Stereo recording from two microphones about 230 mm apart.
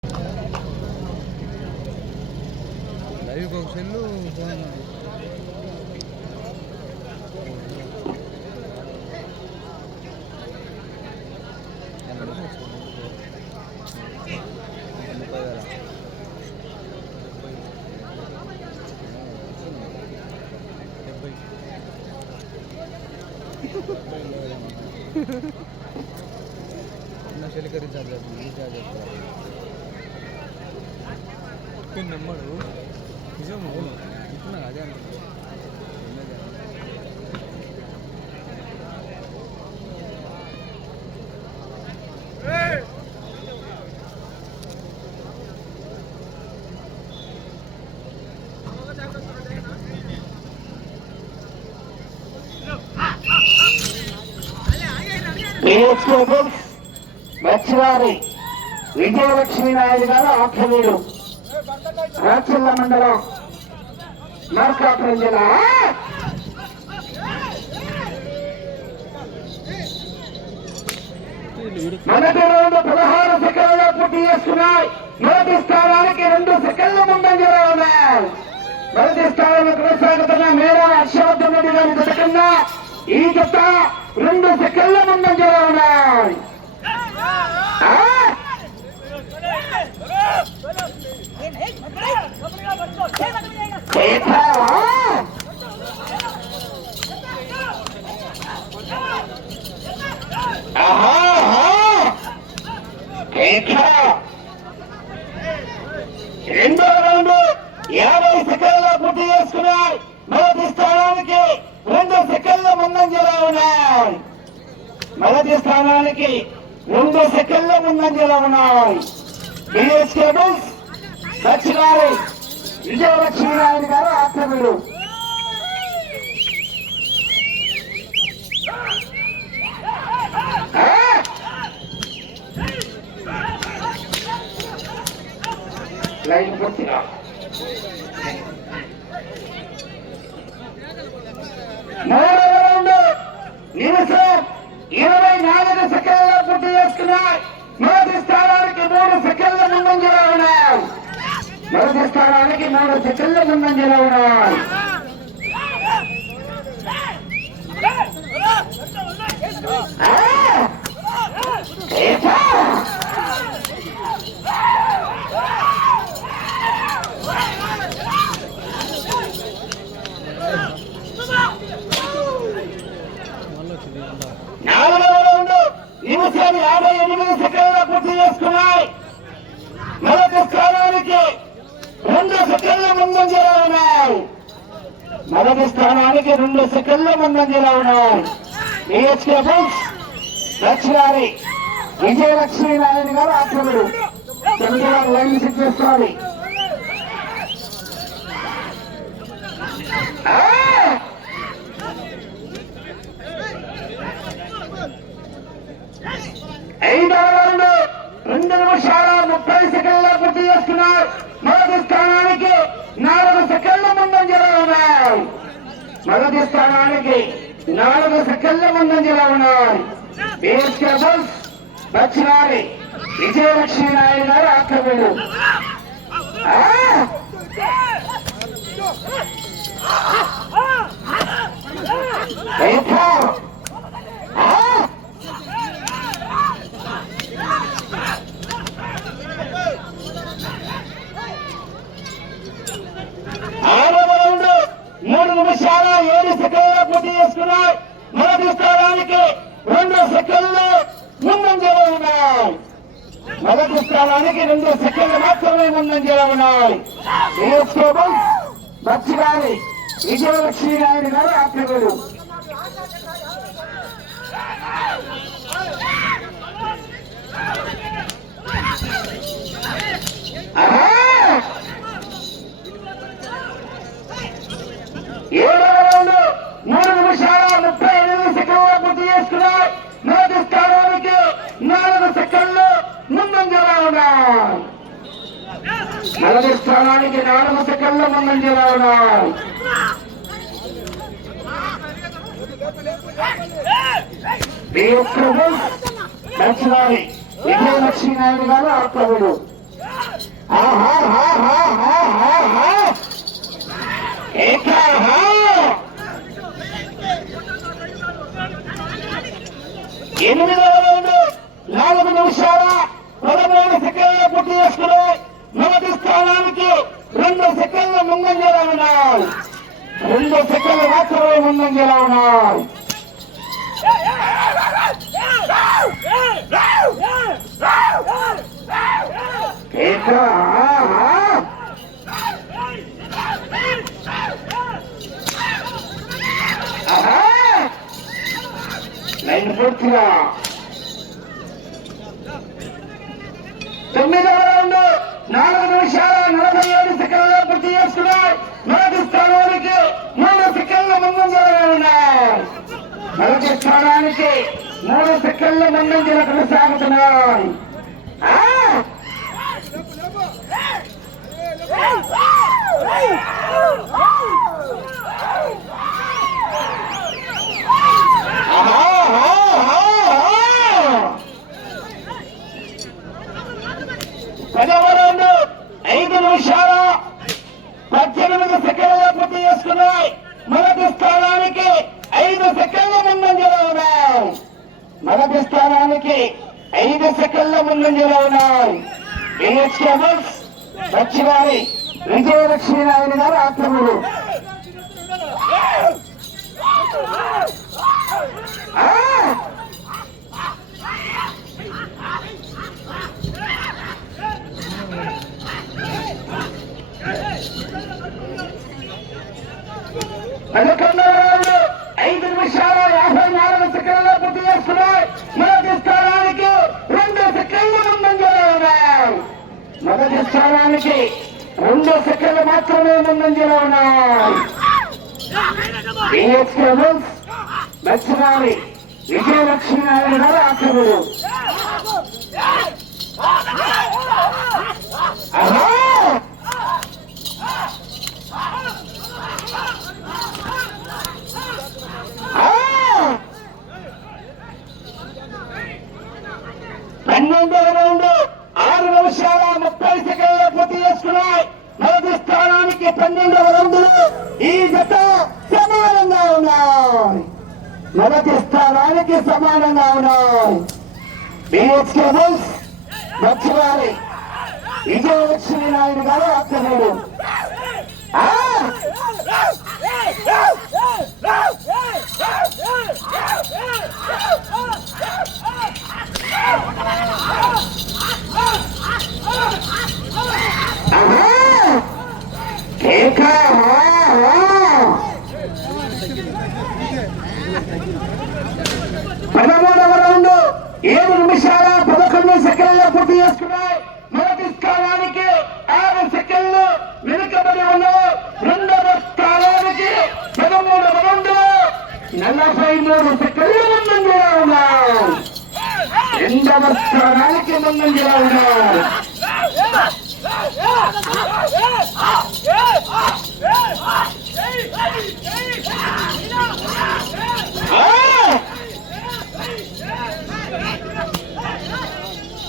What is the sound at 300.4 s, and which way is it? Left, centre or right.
Vehicle, right.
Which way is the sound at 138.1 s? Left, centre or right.
Centre.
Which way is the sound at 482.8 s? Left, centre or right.
Left.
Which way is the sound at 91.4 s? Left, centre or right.
Centre.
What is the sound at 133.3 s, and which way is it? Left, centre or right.
Chatter, centre.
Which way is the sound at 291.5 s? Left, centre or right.
Centre.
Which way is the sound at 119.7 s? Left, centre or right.
Right.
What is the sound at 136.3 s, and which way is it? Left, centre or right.
Speech, left.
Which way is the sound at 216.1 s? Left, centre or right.
Left.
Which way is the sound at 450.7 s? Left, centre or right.
Right.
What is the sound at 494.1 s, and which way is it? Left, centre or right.
Music, left.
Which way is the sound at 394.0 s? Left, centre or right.
Centre.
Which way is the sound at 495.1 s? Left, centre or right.
Left.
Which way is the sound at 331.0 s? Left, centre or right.
Left.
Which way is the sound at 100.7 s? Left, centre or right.
Right.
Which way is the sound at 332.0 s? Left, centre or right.
Centre.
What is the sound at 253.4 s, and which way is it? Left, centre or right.
Speech, right.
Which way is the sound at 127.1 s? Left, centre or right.
Left.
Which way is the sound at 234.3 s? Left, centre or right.
Right.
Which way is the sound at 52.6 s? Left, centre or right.
Centre.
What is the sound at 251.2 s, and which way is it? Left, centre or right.
Cat, right.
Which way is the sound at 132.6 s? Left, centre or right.
Centre.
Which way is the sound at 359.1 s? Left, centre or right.
Centre.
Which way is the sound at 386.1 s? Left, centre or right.
Right.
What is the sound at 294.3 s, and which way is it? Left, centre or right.
Speech, centre.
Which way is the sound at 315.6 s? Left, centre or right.
Right.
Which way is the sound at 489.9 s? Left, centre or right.
Left.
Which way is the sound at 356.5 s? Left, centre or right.
Left.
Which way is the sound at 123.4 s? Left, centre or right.
Centre.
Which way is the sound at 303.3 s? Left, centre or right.
Centre.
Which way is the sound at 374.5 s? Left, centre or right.
Right.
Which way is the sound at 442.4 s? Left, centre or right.
Right.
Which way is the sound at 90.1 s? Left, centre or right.
Centre.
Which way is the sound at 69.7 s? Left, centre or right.
Centre.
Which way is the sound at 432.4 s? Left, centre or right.
Centre.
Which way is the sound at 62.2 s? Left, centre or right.
Left.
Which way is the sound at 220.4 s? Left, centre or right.
Left.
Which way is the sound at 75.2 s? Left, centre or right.
Left.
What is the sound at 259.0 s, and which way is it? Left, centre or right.
Speech, right.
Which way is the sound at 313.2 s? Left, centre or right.
Right.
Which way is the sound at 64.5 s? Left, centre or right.
Left.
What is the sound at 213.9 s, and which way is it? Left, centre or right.
Siren, left.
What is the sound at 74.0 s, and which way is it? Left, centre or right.
Speech, left.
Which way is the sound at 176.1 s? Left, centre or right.
Right.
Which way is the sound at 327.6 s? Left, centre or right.
Centre.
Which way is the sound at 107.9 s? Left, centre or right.
Right.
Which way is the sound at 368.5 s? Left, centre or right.
Right.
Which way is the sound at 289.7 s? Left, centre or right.
Centre.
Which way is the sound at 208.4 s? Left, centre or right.
Left.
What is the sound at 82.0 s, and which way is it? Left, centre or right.
Speech, left.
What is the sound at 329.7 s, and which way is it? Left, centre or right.
Speech, left.